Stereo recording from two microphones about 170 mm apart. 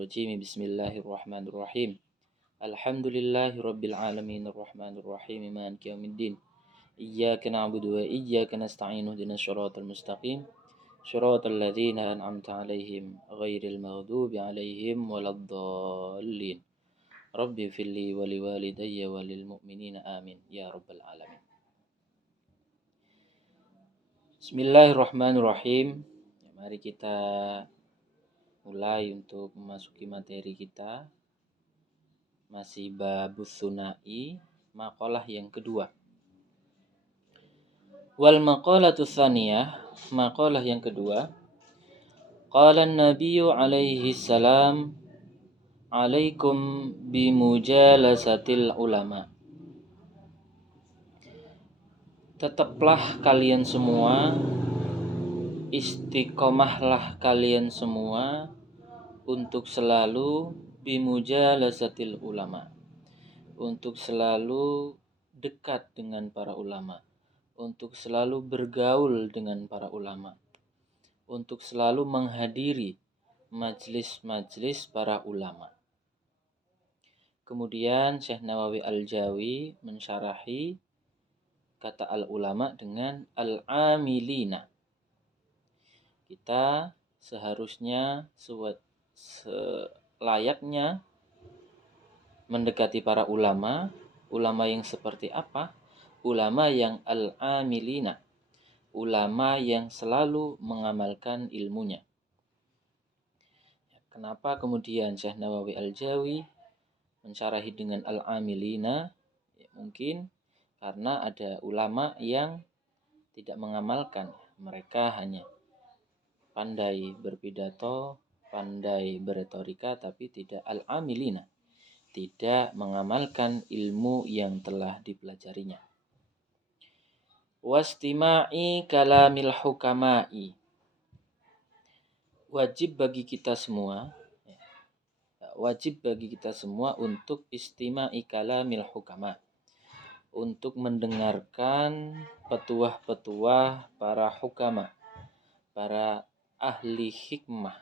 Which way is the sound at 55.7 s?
40° right (ahead or behind).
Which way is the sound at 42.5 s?
40° right (ahead or behind).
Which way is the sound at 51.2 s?
40° right (ahead or behind).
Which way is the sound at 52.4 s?
40° right (ahead or behind).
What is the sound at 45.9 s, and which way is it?
Mantra, 35° right (ahead or behind).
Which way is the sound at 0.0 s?
40° right (ahead or behind).